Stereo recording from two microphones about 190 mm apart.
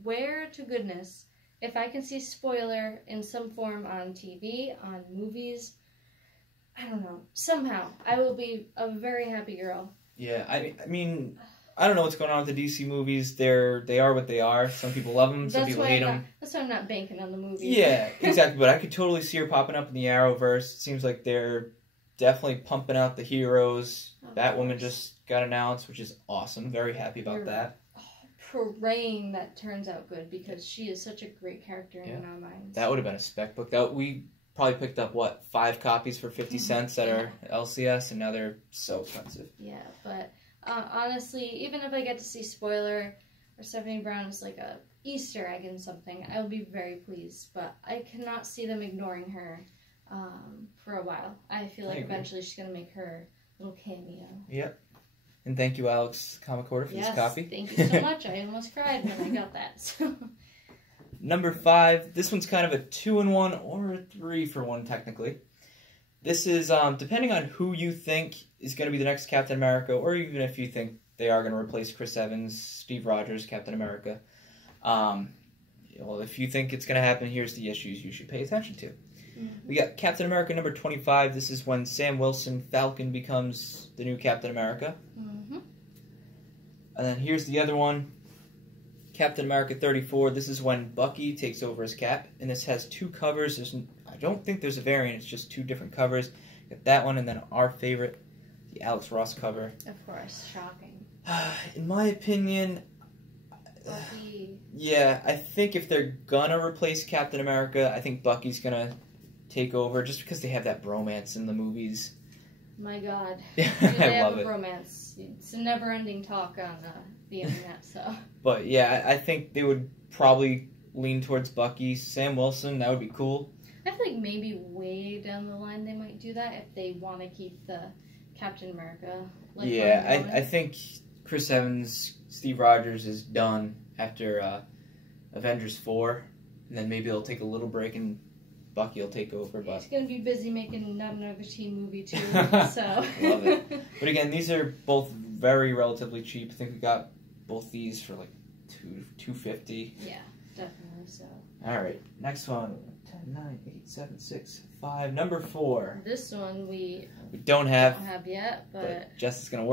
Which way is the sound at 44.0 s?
55° right (ahead or behind).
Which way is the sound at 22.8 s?
40° left (ahead or behind).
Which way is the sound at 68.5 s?
40° left (ahead or behind).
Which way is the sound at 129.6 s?
40° left (ahead or behind).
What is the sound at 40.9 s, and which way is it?
A woman's voice, 55° right (ahead or behind).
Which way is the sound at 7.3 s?
55° right (ahead or behind).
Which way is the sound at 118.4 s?
40° left (ahead or behind).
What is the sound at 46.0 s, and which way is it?
A woman's voice, 55° right (ahead or behind).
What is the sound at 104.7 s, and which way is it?
Speech, 40° left (ahead or behind).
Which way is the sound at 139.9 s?
55° right (ahead or behind).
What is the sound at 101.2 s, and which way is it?
Speech, 40° left (ahead or behind).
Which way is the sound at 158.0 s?
55° right (ahead or behind).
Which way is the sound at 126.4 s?
55° right (ahead or behind).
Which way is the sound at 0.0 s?
55° right (ahead or behind).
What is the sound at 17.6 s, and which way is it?
Speech, 40° left (ahead or behind).